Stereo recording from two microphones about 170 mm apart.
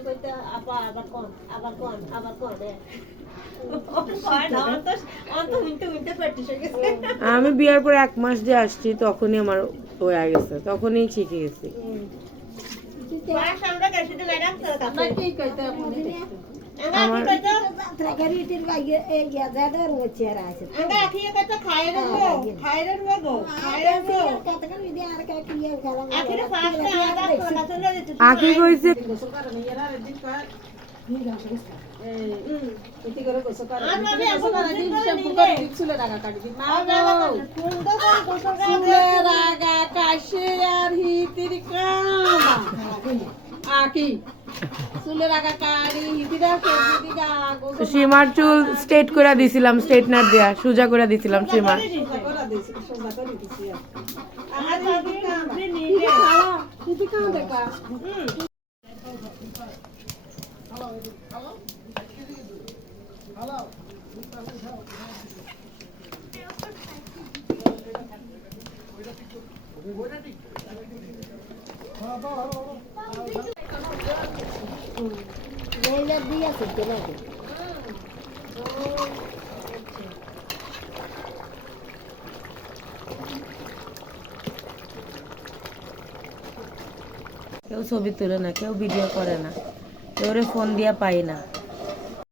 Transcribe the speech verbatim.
আপা আবার কোন আবার কোন আবার কোন আমি বিয়ার পরে এক মাস যে আসছি তখনই আমার হয়ে গেছে, তখনই শিখে গেছি। আখি কইছে সীমার চুল স্ট্রেট করে দিছিলাম, স্ট্রেটনার দেয়া সোজা করে দিছিলাম সীমার। কেউ ছবি তোলে না, কেউ ভিডিও করে না, কেউ ফোন দিয়া পাই না।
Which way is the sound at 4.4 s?
50° left (ahead or behind).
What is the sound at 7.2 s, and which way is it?
Speech, 10° right (ahead or behind).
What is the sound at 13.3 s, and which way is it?
A woman's voice, 45° left (ahead or behind).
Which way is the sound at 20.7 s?
40° left (ahead or behind).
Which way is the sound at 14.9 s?
15° right (ahead or behind).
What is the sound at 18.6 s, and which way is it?
A woman's voice, 55° left (ahead or behind).